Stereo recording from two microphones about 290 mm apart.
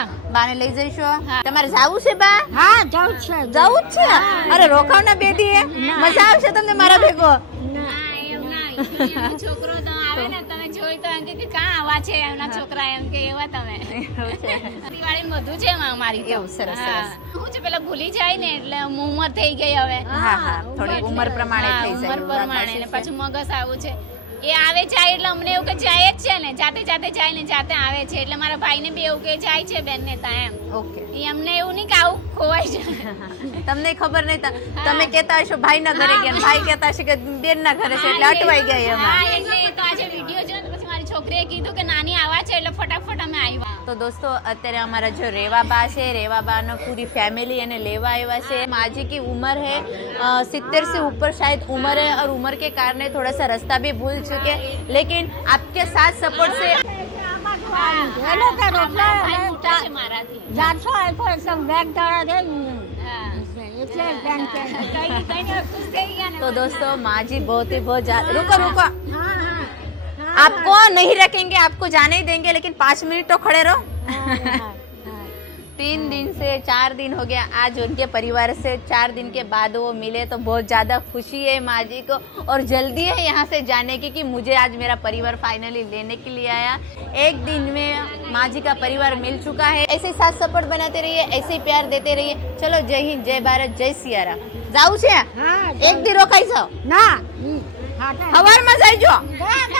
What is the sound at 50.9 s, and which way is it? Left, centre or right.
A woman's voice, centre.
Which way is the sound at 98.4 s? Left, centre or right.
Left.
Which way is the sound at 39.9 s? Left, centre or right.
Right.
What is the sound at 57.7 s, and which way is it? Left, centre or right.
Speech, right.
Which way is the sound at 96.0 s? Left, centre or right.
Centre.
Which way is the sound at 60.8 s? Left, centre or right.
Right.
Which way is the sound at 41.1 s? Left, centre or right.
Right.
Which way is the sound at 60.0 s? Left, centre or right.
Right.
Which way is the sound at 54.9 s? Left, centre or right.
Left.